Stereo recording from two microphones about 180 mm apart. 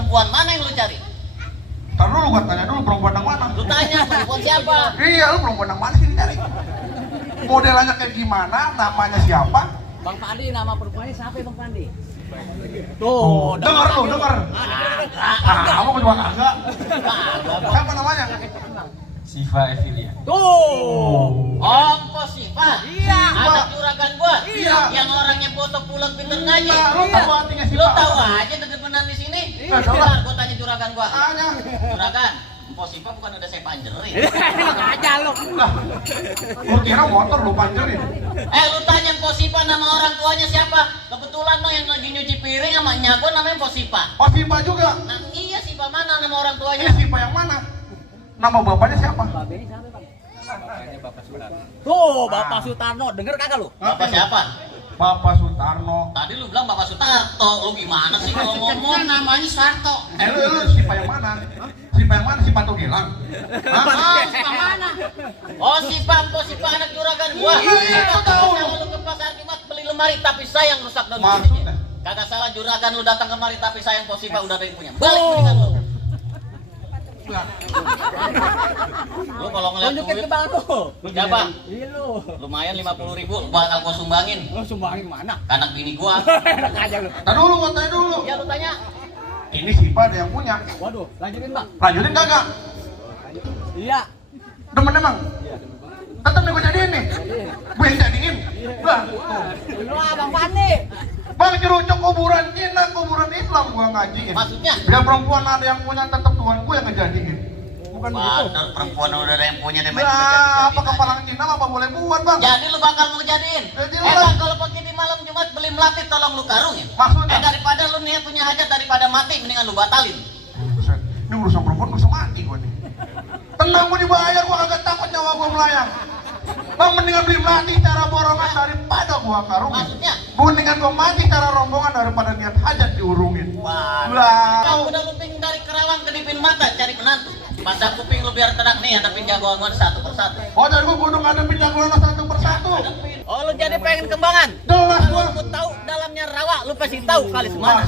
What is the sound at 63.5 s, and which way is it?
Speech, 70° left (ahead or behind).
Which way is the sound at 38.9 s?
35° right (ahead or behind).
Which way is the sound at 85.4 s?
30° right (ahead or behind).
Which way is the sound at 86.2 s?
50° left (ahead or behind).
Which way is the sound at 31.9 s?
30° right (ahead or behind).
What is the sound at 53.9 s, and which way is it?
A woman's voice, 25° right (ahead or behind).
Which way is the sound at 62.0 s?
30° right (ahead or behind).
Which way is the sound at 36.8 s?
30° right (ahead or behind).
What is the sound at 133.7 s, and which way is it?
Music, 15° right (ahead or behind).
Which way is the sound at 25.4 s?
30° right (ahead or behind).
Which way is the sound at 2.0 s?
40° right (ahead or behind).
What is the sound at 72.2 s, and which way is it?
A man's voice, 30° right (ahead or behind).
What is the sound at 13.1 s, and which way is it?
Speech, 25° left (ahead or behind).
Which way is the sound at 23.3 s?
25° right (ahead or behind).